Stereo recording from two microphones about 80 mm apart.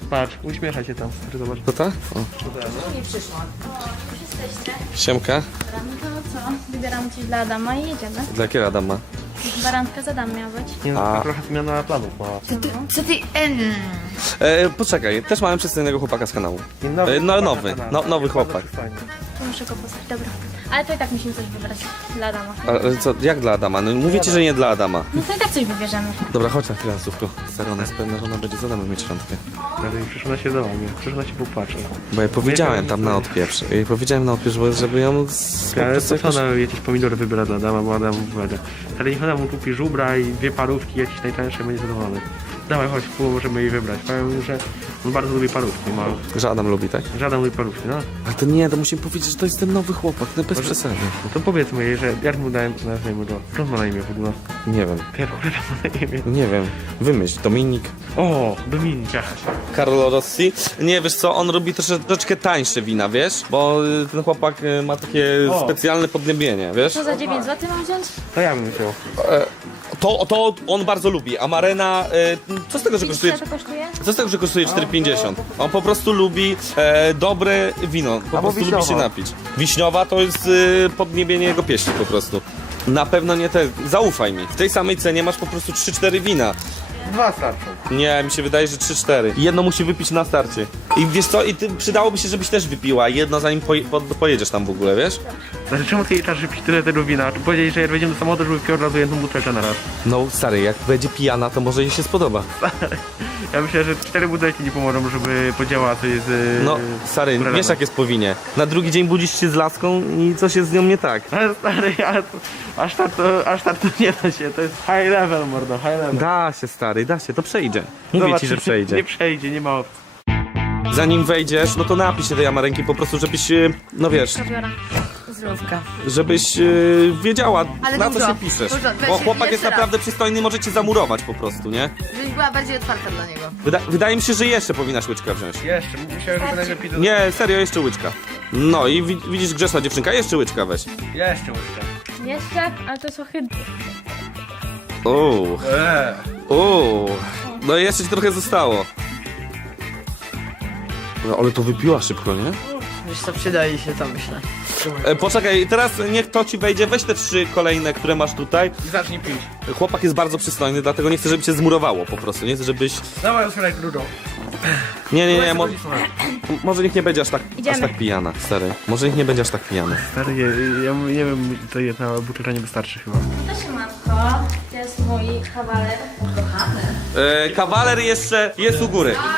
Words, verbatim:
Patrz, uśmiecha się tam, zobacz. To ta? O. Nie przyszła. O, już jesteście. Siemka. No to co? Wybieramy coś dla Adama i jedziemy. Dla jakiego Adama? Barantka za Adam miała być. Nie no, A. trochę zmiana planów mała. Co ty? Co ty? E, poczekaj, też mamy przedstawionego chłopaka z kanału. Nowy, e, no, nowy, no, nowy chłopak. To muszę go poznać, dobra. Ale to i tak musimy coś wybrać dla Adama. Ale co, jak dla Adama? No mówię ci, że nie dla Adama. No to i tak coś wybierzemy. Dobra, chodź na chwilę, Słówko. Stara, ona jest pewna, że ona będzie z Adamem mieć randkę. Ale przecież ona się do mnie, przecież ona się popatrzy. Bo ja powiedziałem tam na odpieprz. Ja powiedziałem na odpieprz, żeby ją... Z... Ale to co ona jakieś pomidory wybiera dla Adama, bo Adam wybiera. Ale niech ona mu kupi żubra i dwie parówki, jakieś najtańsze, będzie zadowolony. Dawaj, chodź, możemy jej wybrać. Powiem, że on bardzo lubi parówki. Ma... Że Adam lubi, tak? Że Adam lubi parówki, no. Ale to nie, to musimy powiedzieć, że to jest ten nowy chłopak, no bez przesady. No to powiedzmy jej, że jak mu dałem, nazwijmy go. Co ma na imię w ogóle? Nie wiem. Jak ma na imię? Nie wiem. Wymyśl, Dominik. O, Dominik. Carlo Rossi. Nie, wiesz co, on robi troszeczkę tańsze wina, wiesz? Bo ten chłopak ma takie o. specjalne podniebienie, wiesz? Co za dziewięć złotych mam wziąć? To ja bym chciał. E To, to on bardzo lubi. Amarena, e, co z tego, że kosztuje? To kosztuje? Co z tego, że kosztuje cztery pięćdziesiąt? On po prostu lubi e, dobre wino. Po Albo prostu wiśniowa. lubi się napić. Wiśniowa to jest e, podniebienie jego pieśni po prostu. Na pewno nie te. Zaufaj mi. W tej samej cenie masz po prostu trzy cztery wina. Dwa starczą. Nie, mi się wydaje, że trzy cztery. Jedno musi wypić na starcie. I wiesz co, i ty, przydałoby się, żebyś też wypiła jedno, zanim poje, po, pojedziesz tam w ogóle, wiesz? Znaczy, czemu ty jej czas wypić tyle tego wina? Czy powiedzieli, że jak wejdziemy do samochodu, żeby wypił od razu jedną butelkę na raz? No stary, jak będzie pijana, to może jej się spodoba. Ja myślę, że cztery butelki nie pomogą, żeby podziałała coś z... No stary, problemem. Wiesz jak jest po winie. Na drugi dzień budzisz się z laską i coś jest z nią nie tak. Ale stary, ale to, aż tak to, aż tak to nie da się, to jest high level, mordo, high level. Da się stary, da się, to przejdzie. Mówię Zobacz, ci, że przejdzie. Nie przejdzie, nie ma opcji. Zanim wejdziesz, no to napij się tej amarenki po prostu, żebyś, no wiesz... Zdrówka. Żebyś yy, wiedziała, ale na dużo, co się piszesz. Dużo. Bo chłopak jest raz. naprawdę przystojny, może cię zamurować po prostu, nie? Żebyś była bardziej otwarta dla niego. Wyda wydaje mi się, że jeszcze powinnaś łyczka wziąć. Jeszcze, myślałem, że najlepiej do... Nie, serio, jeszcze łyczka. No i wi widzisz, grzeszna dziewczynka, jeszcze łyczka weź. Jeszcze łyczka. Jeszcze? Ale to jest ohydne. Uuu. Uuu. No i jeszcze ci trochę zostało. No, ale to wypiła szybko, nie? Wiesz co, przydaje się to, myślę. E, poczekaj, teraz niech to ci wejdzie, weź te trzy kolejne, które masz tutaj. I zacznij pić. Chłopak jest bardzo przystojny, dlatego nie chcę, żeby cię zmurowało po prostu, nie chcę, żebyś... Dawaj, otwieraj grudą. Nie, nie, nie, mo może niech nie będzie aż tak, aż tak pijana, stary. Może niech nie będzie aż tak pijana. Stary, ja, ja nie wiem, to jedna butelka nie wystarczy chyba. No to się matko, to jest mój kawaler. Kochany. E, kawaler jeszcze jest u góry.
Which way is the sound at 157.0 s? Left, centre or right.
Centre.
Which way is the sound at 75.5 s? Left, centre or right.
Centre.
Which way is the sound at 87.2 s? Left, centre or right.
Left.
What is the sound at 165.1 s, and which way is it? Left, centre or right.
Speech, centre.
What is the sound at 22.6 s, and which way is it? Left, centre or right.
Speech, centre.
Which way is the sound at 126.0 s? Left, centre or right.
Centre.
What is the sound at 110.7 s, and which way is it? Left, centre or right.
Speech, right.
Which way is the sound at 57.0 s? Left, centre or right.
Right.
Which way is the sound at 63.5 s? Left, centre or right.
Right.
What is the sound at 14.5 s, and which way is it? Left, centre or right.
Speech, centre.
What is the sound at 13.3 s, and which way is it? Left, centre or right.
Speech, centre.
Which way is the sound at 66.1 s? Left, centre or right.
Centre.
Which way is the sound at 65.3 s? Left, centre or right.
Centre.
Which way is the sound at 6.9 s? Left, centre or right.
Centre.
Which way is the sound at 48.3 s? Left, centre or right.
Right.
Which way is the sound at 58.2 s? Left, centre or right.
Centre.